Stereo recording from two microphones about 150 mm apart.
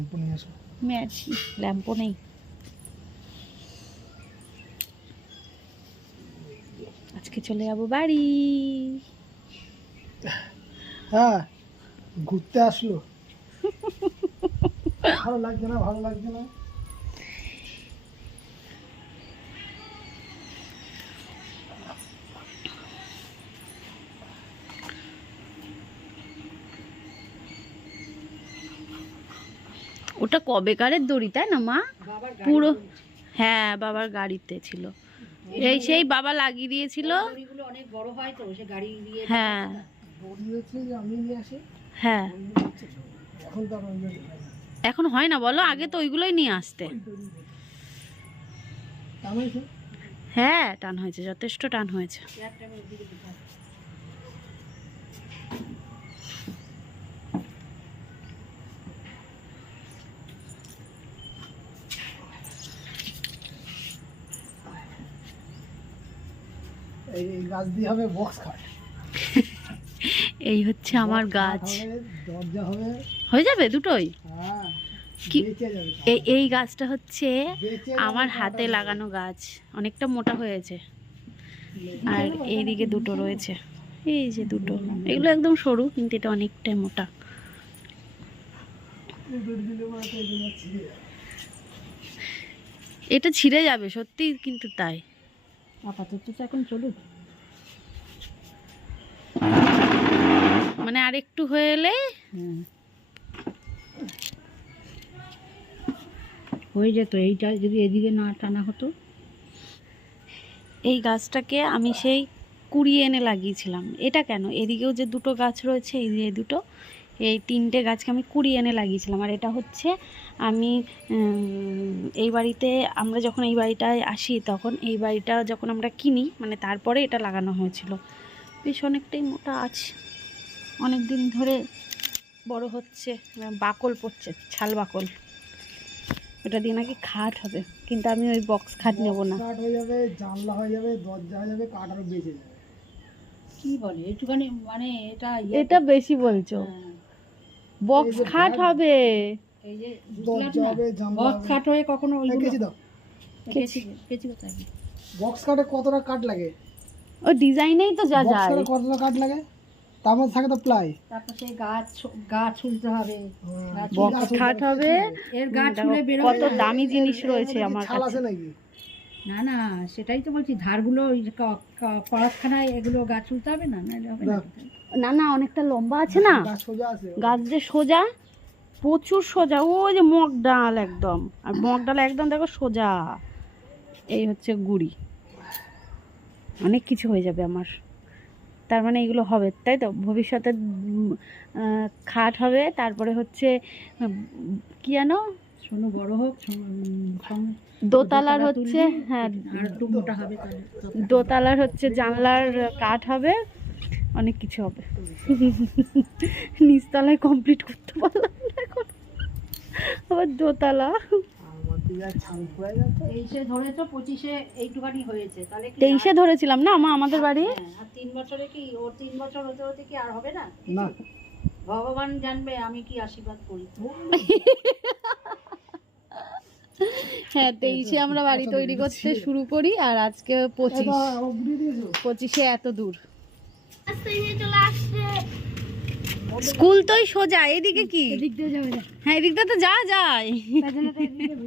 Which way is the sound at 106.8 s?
65° left (ahead or behind).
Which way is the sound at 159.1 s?
45° left (ahead or behind).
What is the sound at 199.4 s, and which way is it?
Speech, 90° left.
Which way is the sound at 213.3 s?
45° left (ahead or behind).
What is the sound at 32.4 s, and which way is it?
A woman's voice, 5° right (ahead or behind).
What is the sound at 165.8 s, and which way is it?
Speech, 10° right (ahead or behind).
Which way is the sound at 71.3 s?
Centre (ahead or behind).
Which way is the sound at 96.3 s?
90° left.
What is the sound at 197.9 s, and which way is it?
A woman's voice, centre (ahead or behind).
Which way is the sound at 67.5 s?
10° left (ahead or behind).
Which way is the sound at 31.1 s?
20° right (ahead or behind).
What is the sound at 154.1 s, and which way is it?
Speech, 60° left (ahead or behind).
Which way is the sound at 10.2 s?
30° right (ahead or behind).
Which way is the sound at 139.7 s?
75° left (ahead or behind).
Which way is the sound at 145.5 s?
5° right (ahead or behind).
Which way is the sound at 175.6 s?
15° right (ahead or behind).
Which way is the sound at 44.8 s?
5° right (ahead or behind).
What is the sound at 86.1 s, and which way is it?
Speech, 5° right (ahead or behind).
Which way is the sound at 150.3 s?
50° left (ahead or behind).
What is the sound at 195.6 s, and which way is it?
Speech, 90° left.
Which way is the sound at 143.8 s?
30° left (ahead or behind).